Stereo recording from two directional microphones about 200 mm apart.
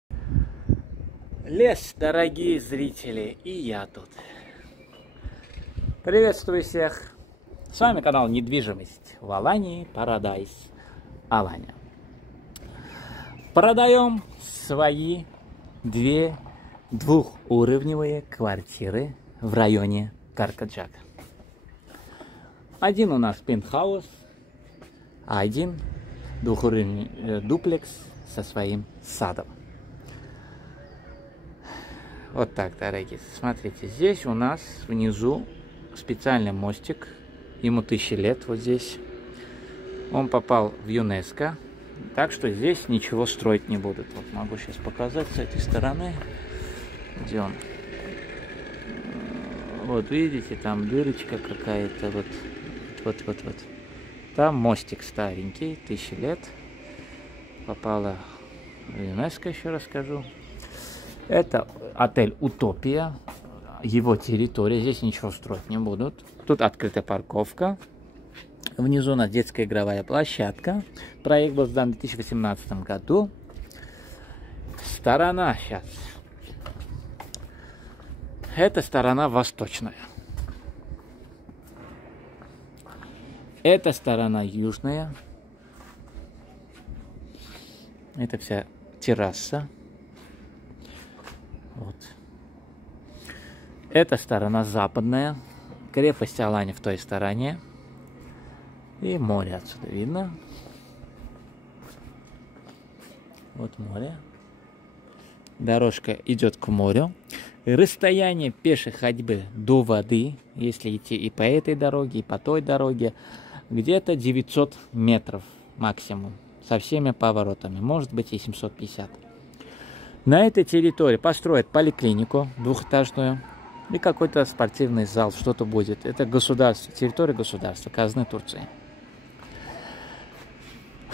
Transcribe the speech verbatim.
Лес, дорогие зрители, и я тут. Приветствую всех. С вами канал Недвижимость в Алании, Paradise Алания. Продаем свои две двухуровневые квартиры в районе Каркаджак. Один у нас пентхаус, а один двухуровневый дуплекс со своим садом. Вот так, дорогие. Смотрите, здесь у нас внизу специальный мостик. Ему тысячи лет вот здесь. Он попал в ЮНЕСКО. Так что здесь ничего строить не будут. Вот могу сейчас показать с этой стороны. Где он? Вот видите, там дырочка какая-то. Вот, вот, вот, вот. Там мостик старенький, тысячи лет. Попало в ЮНЕСКО, еще расскажу. Это отель «Утопия», его территория, здесь ничего строить не будут. Тут открытая парковка, внизу у нас детская игровая площадка. Проект был сдан в две тысячи восемнадцатом году. Сторона сейчас. Это сторона восточная. Это сторона южная. Это вся терраса. Вот. Это сторона западная, крепость Алания в той стороне, и море отсюда видно. Вот море. Дорожка идет к морю. И расстояние пешей ходьбы до воды, если идти и по этой дороге, и по той дороге, где-то девятьсот метров максимум, со всеми поворотами, может быть и семьсот пятьдесят. На этой территории построят поликлинику двухэтажную и какой-то спортивный зал, что-то будет. Это государство, территория государства, казны Турции.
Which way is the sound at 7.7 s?
25° left (ahead or behind).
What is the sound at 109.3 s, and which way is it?
Speech, 35° left (ahead or behind).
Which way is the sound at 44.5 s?
5° left (ahead or behind).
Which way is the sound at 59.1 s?
Centre (ahead or behind).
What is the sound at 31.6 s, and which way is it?
Gasp, 15° left (ahead or behind).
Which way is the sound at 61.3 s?
15° left (ahead or behind).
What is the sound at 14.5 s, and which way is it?
Speech, 20° left (ahead or behind).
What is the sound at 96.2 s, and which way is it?
Speech, centre (ahead or behind).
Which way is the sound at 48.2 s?
50° left (ahead or behind).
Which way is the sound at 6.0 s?
15° left (ahead or behind).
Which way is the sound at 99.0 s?
15° left (ahead or behind).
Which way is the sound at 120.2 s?
20° left (ahead or behind).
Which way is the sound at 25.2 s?
20° left (ahead or behind).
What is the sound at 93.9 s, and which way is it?
Speech, 10° left (ahead or behind).